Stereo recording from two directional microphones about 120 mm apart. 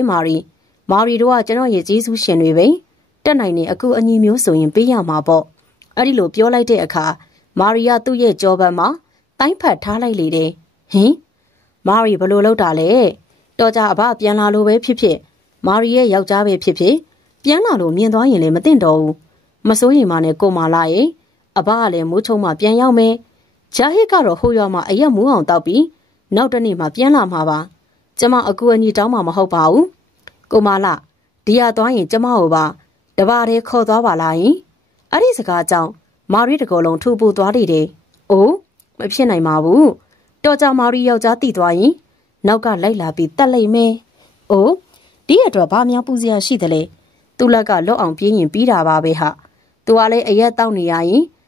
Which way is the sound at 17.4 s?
35° left (ahead or behind).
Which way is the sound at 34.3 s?
25° left (ahead or behind).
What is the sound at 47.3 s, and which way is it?
A woman's voice, 30° left (ahead or behind).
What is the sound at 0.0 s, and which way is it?
A woman's voice, 30° left (ahead or behind).